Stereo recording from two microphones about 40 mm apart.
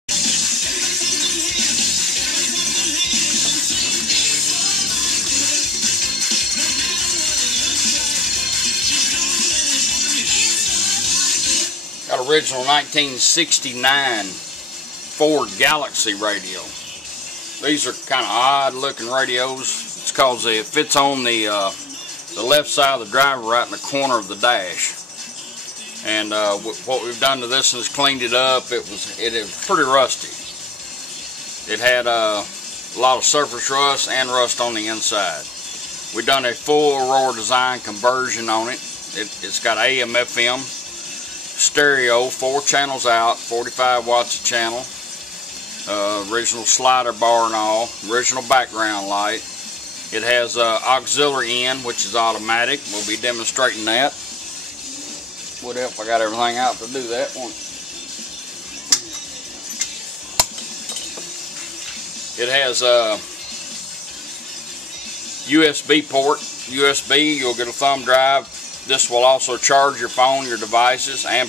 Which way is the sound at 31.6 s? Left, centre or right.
Left.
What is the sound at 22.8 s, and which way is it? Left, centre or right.
Speech, left.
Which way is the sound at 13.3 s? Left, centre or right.
Left.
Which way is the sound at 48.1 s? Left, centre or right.
Left.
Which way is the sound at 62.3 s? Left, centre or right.
Left.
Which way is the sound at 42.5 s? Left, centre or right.
Left.